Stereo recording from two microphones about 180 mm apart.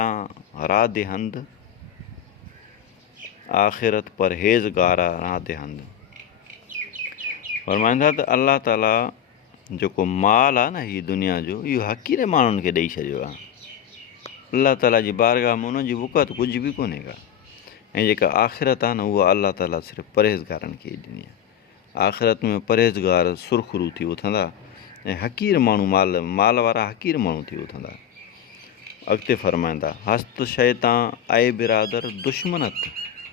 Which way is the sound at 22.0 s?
60° left (ahead or behind).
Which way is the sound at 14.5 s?
50° left (ahead or behind).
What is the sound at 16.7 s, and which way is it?
Speech, 60° left (ahead or behind).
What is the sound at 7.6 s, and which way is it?
Speech, 45° left (ahead or behind).